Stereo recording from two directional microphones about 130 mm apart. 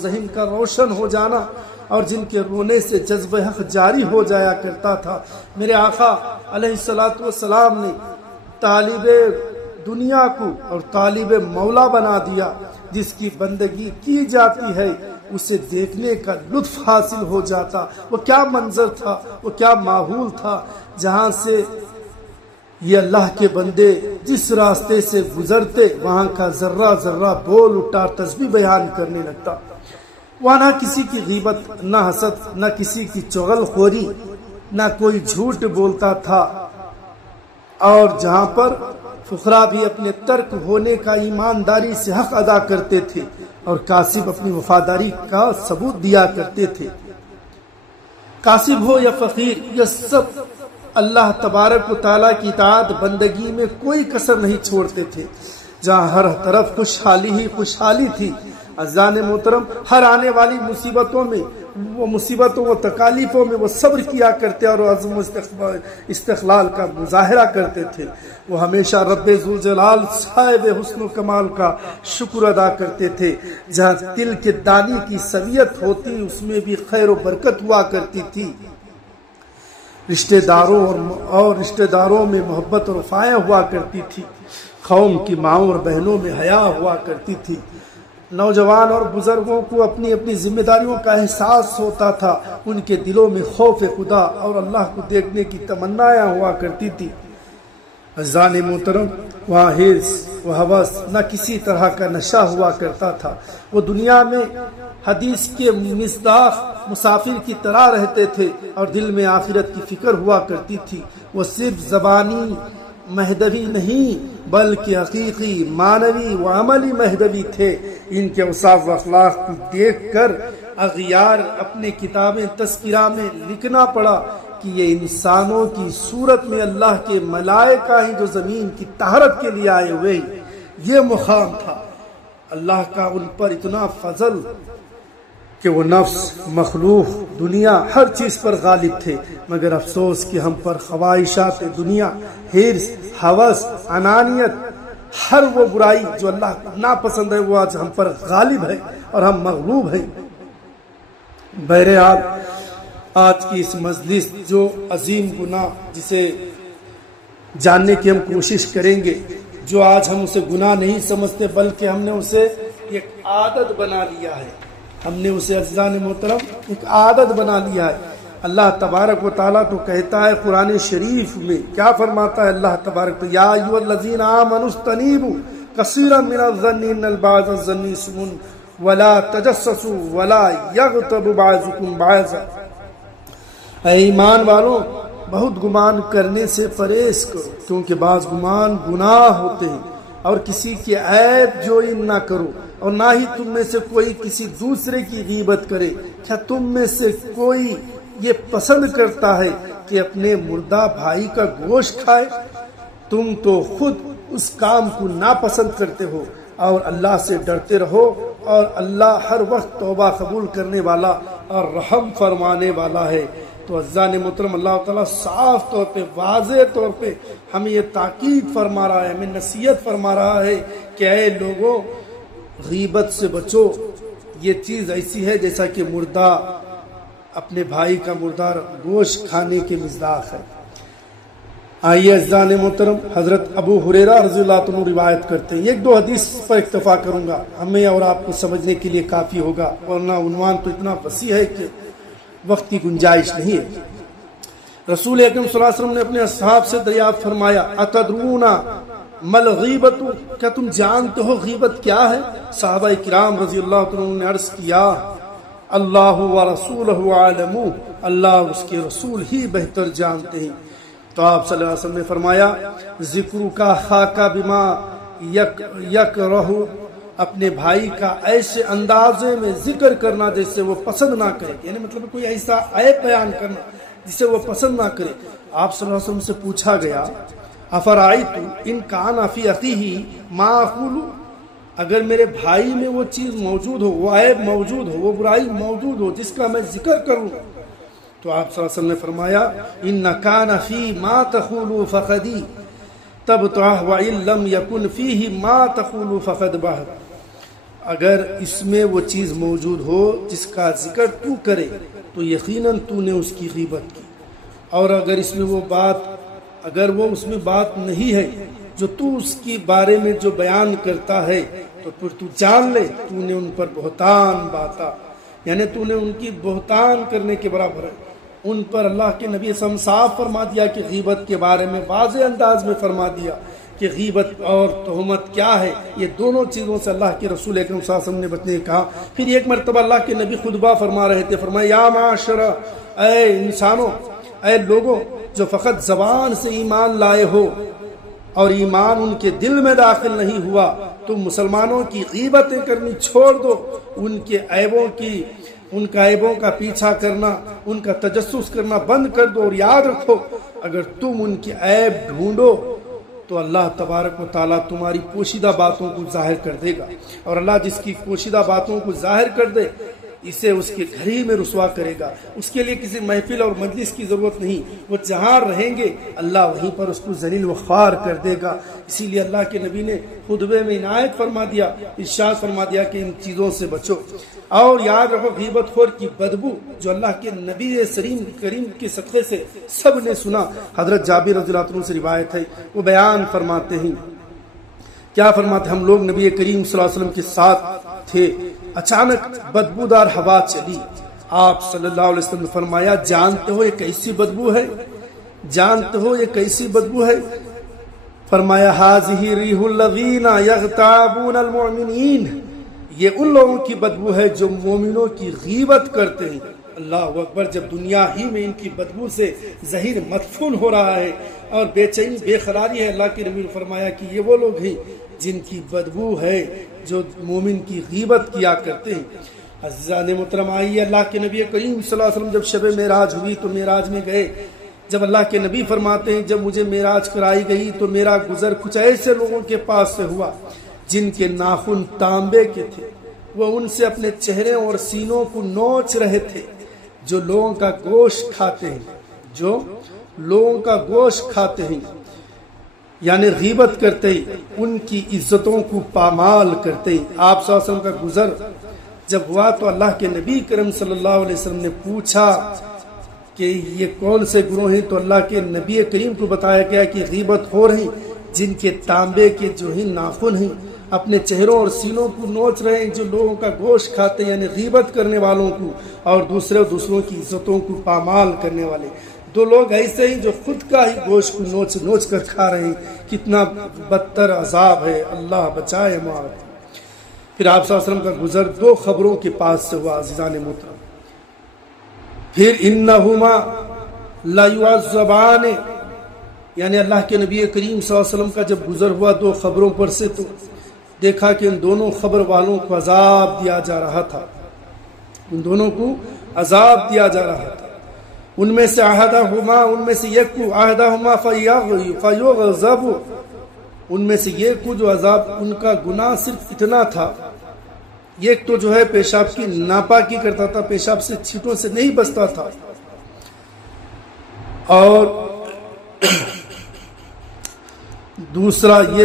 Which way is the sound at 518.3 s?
35° right (ahead or behind).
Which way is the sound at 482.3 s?
40° right (ahead or behind).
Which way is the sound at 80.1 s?
25° right (ahead or behind).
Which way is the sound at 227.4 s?
40° right (ahead or behind).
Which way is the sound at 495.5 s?
30° right (ahead or behind).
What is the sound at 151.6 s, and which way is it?
A man's voice, 25° right (ahead or behind).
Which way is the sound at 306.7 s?
45° right (ahead or behind).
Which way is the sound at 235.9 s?
35° right (ahead or behind).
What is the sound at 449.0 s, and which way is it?
A man's voice, 40° right (ahead or behind).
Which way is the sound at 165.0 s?
55° right (ahead or behind).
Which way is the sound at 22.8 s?
30° right (ahead or behind).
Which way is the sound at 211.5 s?
45° right (ahead or behind).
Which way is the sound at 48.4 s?
35° right (ahead or behind).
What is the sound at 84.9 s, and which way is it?
Speech, 5° right (ahead or behind).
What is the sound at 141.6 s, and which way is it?
A man's voice, 20° right (ahead or behind).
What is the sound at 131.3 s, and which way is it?
A man's voice, 50° right (ahead or behind).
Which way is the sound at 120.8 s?
50° right (ahead or behind).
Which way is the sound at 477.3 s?
40° right (ahead or behind).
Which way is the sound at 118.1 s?
20° right (ahead or behind).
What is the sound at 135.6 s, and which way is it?
A man's voice, 20° right (ahead or behind).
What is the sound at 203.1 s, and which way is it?
A man's voice, 25° right (ahead or behind).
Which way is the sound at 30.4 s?
25° right (ahead or behind).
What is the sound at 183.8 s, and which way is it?
A man's voice, 35° right (ahead or behind).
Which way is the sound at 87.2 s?
30° right (ahead or behind).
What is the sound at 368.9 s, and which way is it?
A man's voice, 45° right (ahead or behind).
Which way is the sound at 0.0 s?
35° right (ahead or behind).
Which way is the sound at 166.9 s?
35° right (ahead or behind).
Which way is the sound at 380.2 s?
35° right (ahead or behind).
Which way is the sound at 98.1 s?
35° right (ahead or behind).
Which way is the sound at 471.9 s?
30° right (ahead or behind).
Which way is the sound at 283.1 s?
40° right (ahead or behind).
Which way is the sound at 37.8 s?
25° right (ahead or behind).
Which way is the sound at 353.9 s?
45° right (ahead or behind).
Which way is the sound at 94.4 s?
35° right (ahead or behind).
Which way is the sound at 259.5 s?
35° right (ahead or behind).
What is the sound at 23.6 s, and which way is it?
A man's voice, 30° right (ahead or behind).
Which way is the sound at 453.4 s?
45° right (ahead or behind).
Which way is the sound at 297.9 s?
45° right (ahead or behind).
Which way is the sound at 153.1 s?
40° right (ahead or behind).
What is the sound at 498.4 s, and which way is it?
A man's voice, 35° right (ahead or behind).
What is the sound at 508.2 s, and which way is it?
A man's voice, 40° right (ahead or behind).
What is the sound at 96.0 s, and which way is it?
Speech, 20° right (ahead or behind).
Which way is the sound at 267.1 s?
45° right (ahead or behind).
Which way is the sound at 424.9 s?
45° right (ahead or behind).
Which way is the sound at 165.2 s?
50° right (ahead or behind).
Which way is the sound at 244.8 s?
35° right (ahead or behind).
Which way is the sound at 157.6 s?
20° right (ahead or behind).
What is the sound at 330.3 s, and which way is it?
A man's voice, 40° right (ahead or behind).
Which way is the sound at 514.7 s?
35° right (ahead or behind).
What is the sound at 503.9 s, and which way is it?
A man's voice, 35° right (ahead or behind).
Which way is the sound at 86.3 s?
55° right (ahead or behind).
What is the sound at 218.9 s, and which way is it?
A man's voice, 50° right (ahead or behind).